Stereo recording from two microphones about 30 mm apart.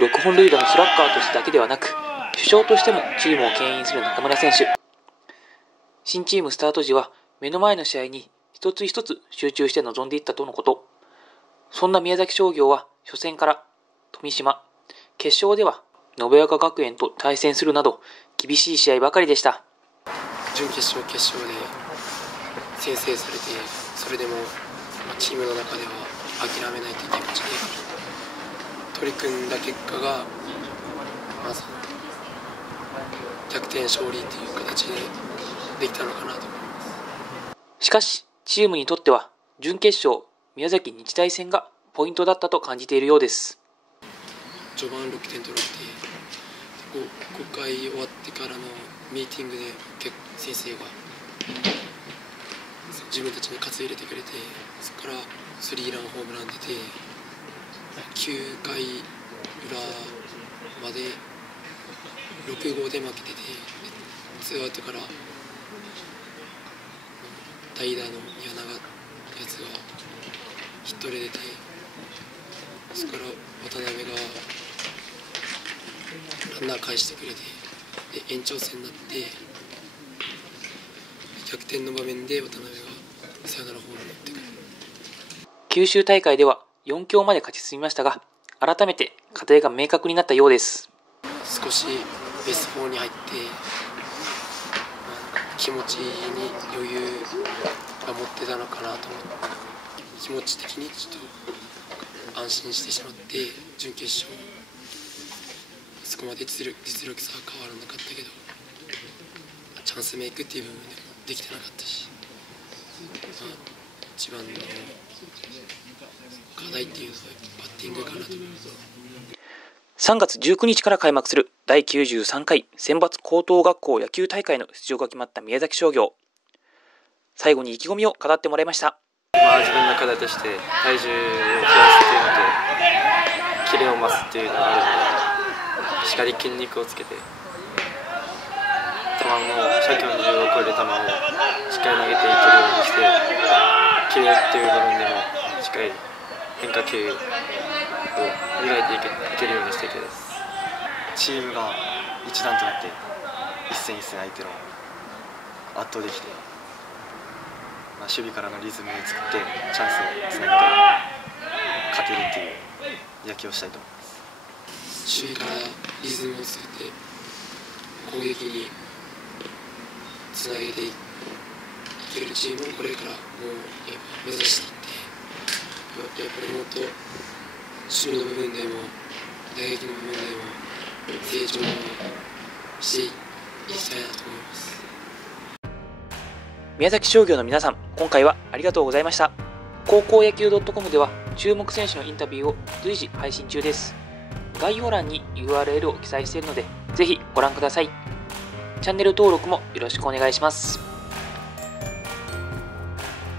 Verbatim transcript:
ろくほん塁打のスラッガーとしてだけではなく、主将としてもチームを牽引する中村選手。新チームスタート時は目の前の試合に一つ一つ集中して臨んでいったとのこと。そんな宮崎商業は初戦から富島、決勝では延岡学園と対戦するなど厳しい試合ばかりでした。準決勝、決勝で先制されて、それでもチームの中では諦めないという気持ちで取り組んだ結果がまず逆転勝利という形でできたのかなと思います。しかしチームにとっては準決勝宮崎日大戦がポイントだったと感じているようです。序盤ろくてん取られてごかい終わってからのミーティングで先生が自分たちに喝入れてくれて、そこからスリーランホームラン出てきゅうかいうらまでろくごうで負けてて、ツーアウトから代打の柳がやつがヒットで出て、そこから渡辺がランナー返してくれて、で延長戦になって逆転の場面で渡辺がサヨナラホームラン打ってくる。九州大会ではよんきょうまで勝ち進みましたが、改めて課題が明確になったようです。少しベストよんに入って気持ちに余裕が持ってたのかなと思って、気持ち的にちょっと安心してしまって、準決勝そこまで実力、実力差は変わらなかったけど、チャンスメイクっていう部分でもできてなかったし、まあ、一番の課題っていうのはバッティングかなと思います。さんがつじゅうくにちから開幕するだいきゅうじゅうさんかい選抜高等学校野球大会の出場が決まった宮崎商業。最後に意気込みを語ってもらいました。まあ、自分の課題として体重を増やすっていうのとキレを増すっていうのがあるので、しっかり筋肉をつけて球もひゃくよんじゅうを超える球をしっかり投げていけるようにして、キレっていう部分でもしっかり変化球を磨いてい け, いけるようにしていきたいです。チームが一丸となって一戦一戦相手の圧倒できて、まあ、守備からのリズムを作ってチャンスをつなげて勝てるっていう野球をしたいと思います。守備からリズムを作って攻撃につなげていけるチームをこれからもうやっぱ目指していって、やっぱりもっと守備の部分でも打撃の部分でも成長していきたいなと思います。宮崎商業の皆さん、今回はありがとうございました。高校野球 .com では注目選手のインタビューを随時配信中です。概要欄に ユーアールエル を記載しているので、ぜひご覧ください。チャンネル登録もよろしくお願いします。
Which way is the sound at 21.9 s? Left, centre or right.
Centre.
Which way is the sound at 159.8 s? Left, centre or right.
Centre.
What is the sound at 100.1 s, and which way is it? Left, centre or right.
A man's voice, centre.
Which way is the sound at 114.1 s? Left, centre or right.
Centre.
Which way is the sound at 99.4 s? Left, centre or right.
Centre.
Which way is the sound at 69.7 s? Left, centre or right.
Centre.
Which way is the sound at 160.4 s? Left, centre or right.
Right.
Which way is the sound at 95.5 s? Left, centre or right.
Centre.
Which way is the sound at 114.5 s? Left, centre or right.
Centre.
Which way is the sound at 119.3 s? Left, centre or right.
Centre.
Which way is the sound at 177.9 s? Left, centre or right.
Centre.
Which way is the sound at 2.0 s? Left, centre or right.
Centre.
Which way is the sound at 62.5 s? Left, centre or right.
Centre.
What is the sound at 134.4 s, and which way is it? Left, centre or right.
Speech, centre.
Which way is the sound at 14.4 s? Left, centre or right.
Centre.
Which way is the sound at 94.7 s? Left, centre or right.
Centre.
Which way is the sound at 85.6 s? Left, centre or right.
Centre.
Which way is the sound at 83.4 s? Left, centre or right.
Centre.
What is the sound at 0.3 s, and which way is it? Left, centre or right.
Speech, centre.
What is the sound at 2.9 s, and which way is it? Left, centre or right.
Speech, centre.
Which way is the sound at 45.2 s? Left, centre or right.
Centre.